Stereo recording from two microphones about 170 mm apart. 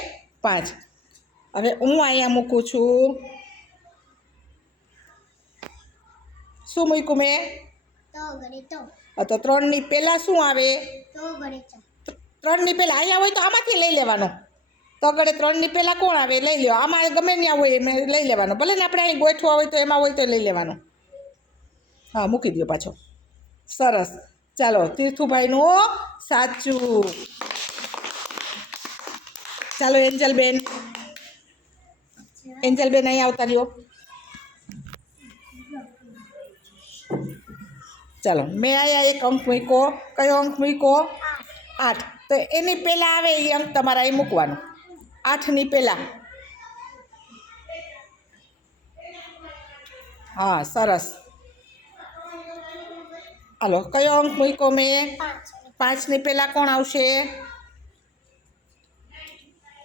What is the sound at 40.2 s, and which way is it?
A woman's voice, 15° left (ahead or behind).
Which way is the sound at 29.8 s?
35° left (ahead or behind).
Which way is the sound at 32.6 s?
35° left (ahead or behind).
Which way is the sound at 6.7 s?
30° left (ahead or behind).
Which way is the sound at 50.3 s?
25° left (ahead or behind).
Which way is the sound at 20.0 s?
30° left (ahead or behind).